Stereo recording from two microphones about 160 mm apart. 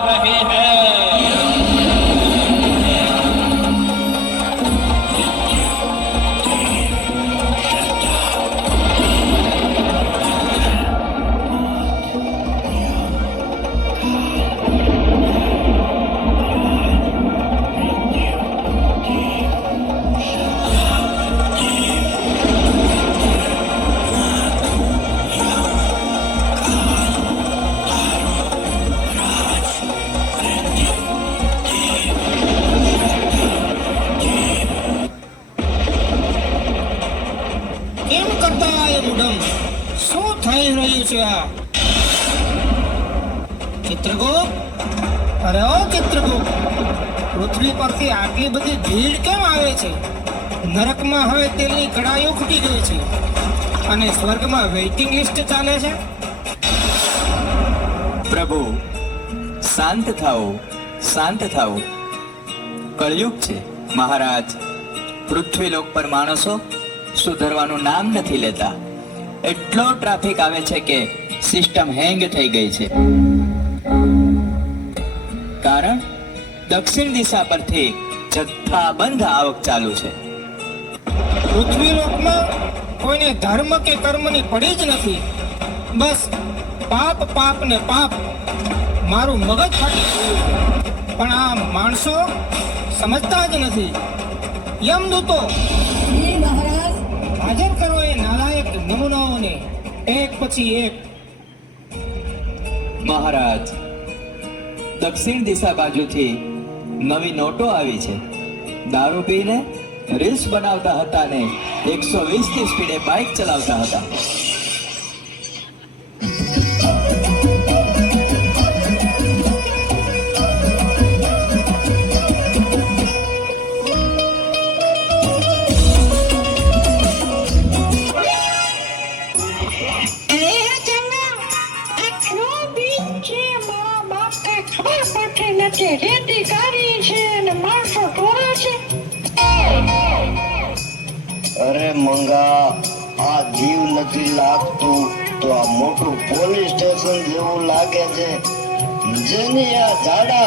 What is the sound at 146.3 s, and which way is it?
Speech, 70° right (ahead or behind).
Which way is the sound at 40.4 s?
55° right (ahead or behind).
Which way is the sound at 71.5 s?
90° right.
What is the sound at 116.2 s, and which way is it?
Music, 60° right (ahead or behind).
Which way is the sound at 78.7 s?
45° right (ahead or behind).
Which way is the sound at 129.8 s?
55° right (ahead or behind).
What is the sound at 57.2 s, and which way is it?
Music, 50° right (ahead or behind).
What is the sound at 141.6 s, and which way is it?
Mantra, 65° right (ahead or behind).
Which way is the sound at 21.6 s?
45° right (ahead or behind).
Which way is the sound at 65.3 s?
40° right (ahead or behind).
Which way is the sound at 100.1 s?
50° right (ahead or behind).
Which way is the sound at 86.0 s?
45° right (ahead or behind).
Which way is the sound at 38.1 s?
55° right (ahead or behind).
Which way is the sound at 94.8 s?
40° right (ahead or behind).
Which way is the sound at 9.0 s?
55° right (ahead or behind).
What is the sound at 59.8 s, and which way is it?
Speech, 50° right (ahead or behind).